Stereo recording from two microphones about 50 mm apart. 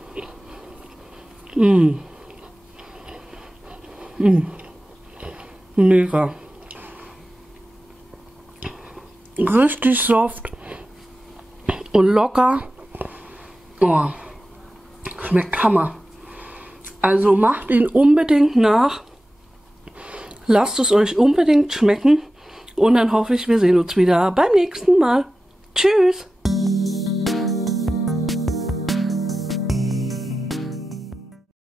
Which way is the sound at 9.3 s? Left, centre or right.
Right.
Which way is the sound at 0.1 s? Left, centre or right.
Centre.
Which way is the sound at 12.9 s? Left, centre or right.
Right.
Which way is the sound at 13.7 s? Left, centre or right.
Centre.